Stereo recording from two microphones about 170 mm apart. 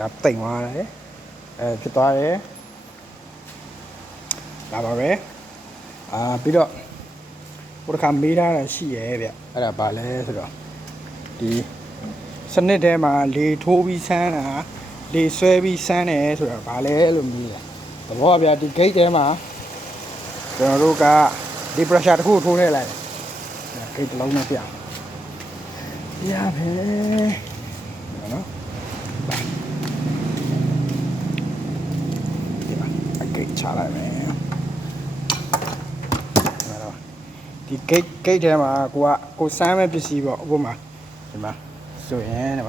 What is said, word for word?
ครับติ่งมาเลยအဲဖြစ်သွားတယ်ဒါပါပဲအာပြီးတော့ဟိုတစ်ခါမေးထားတာရှိရဲ့ဗျအဲ့ဒါဘာလဲဆိုတော့ဒီစနစ်ထဲမှာလေထိုးပြီးဆန်းတာလေဆွဲပြီးဆန်းတယ်ဆိုတာဘာလဲလို့မေးတာသဘောဗျဒီ gate ထဲမှာကျွန်တော်တို့ကဒီ pressure တစ်ခုထိုးထည့်လိုက်တယ် gate တစ်လုံးနဲ့ပြရပဲနော်ချလိုက်မယ်အဲ့တော့ဒီ gate gate ထဲမှာကိုကကိုစမ်းမဲ့ပစ္စည်းပေါ့ဥပမာဒီမှာဆိုရင်ဒီမှာ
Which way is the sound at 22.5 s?
10° left (ahead or behind).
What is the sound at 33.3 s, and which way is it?
Speech, 20° left (ahead or behind).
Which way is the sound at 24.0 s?
20° left (ahead or behind).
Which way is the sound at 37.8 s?
5° left (ahead or behind).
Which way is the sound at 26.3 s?
20° left (ahead or behind).